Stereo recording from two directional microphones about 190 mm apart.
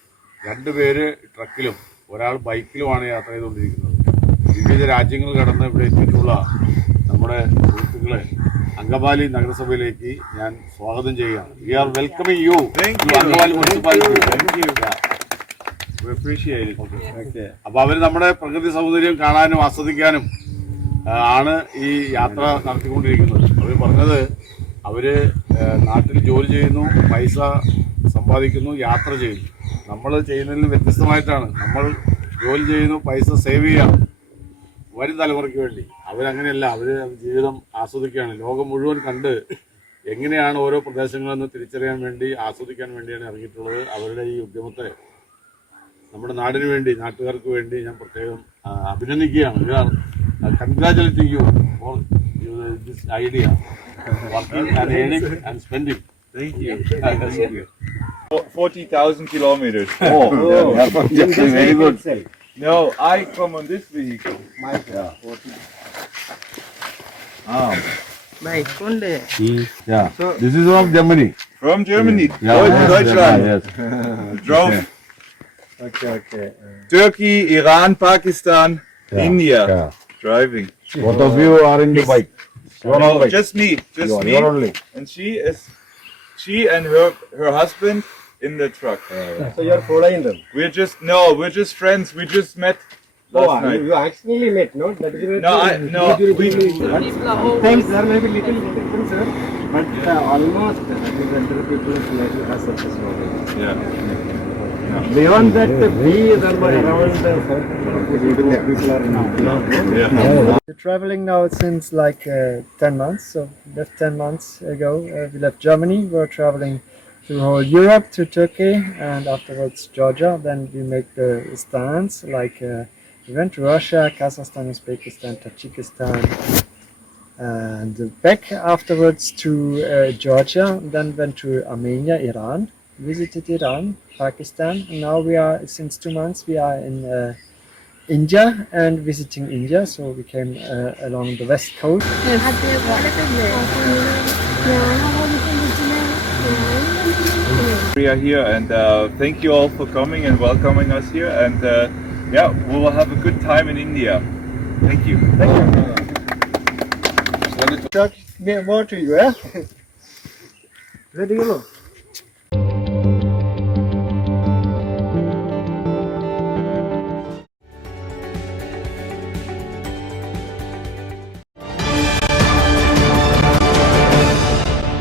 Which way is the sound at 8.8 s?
Centre (ahead or behind).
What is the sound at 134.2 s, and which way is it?
Speech, centre (ahead or behind).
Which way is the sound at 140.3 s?
Centre (ahead or behind).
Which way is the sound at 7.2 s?
5° right (ahead or behind).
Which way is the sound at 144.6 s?
30° left (ahead or behind).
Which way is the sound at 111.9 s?
5° right (ahead or behind).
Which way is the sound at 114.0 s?
5° right (ahead or behind).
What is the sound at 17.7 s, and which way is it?
Speech, centre (ahead or behind).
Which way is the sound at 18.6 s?
5° left (ahead or behind).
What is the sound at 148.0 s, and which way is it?
Speech, centre (ahead or behind).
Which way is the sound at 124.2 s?
15° right (ahead or behind).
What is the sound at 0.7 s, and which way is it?
Speech, centre (ahead or behind).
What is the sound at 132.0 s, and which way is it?
Speech, 5° right (ahead or behind).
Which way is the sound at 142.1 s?
30° left (ahead or behind).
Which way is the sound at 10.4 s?
Centre (ahead or behind).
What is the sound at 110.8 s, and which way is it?
Speech, 20° right (ahead or behind).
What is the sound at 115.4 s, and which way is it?
Speech, 5° right (ahead or behind).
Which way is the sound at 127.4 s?
5° right (ahead or behind).